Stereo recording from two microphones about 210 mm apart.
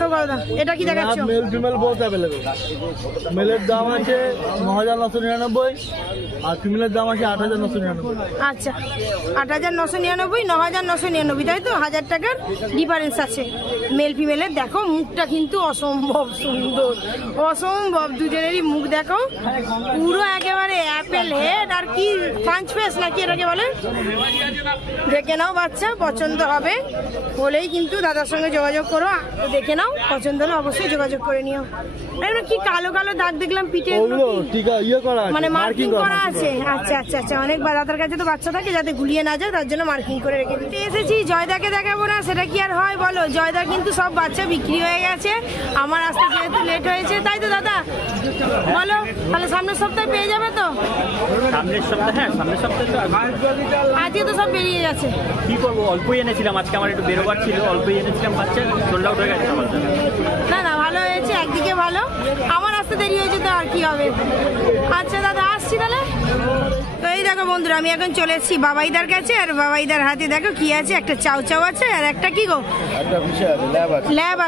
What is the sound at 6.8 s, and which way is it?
A man's voice, 10° right (ahead or behind).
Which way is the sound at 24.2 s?
55° right (ahead or behind).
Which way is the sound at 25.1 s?
Centre (ahead or behind).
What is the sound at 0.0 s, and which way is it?
Speech, centre (ahead or behind).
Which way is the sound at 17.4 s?
5° left (ahead or behind).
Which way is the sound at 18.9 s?
5° left (ahead or behind).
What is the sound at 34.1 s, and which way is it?
Speech, 15° right (ahead or behind).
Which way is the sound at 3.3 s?
10° right (ahead or behind).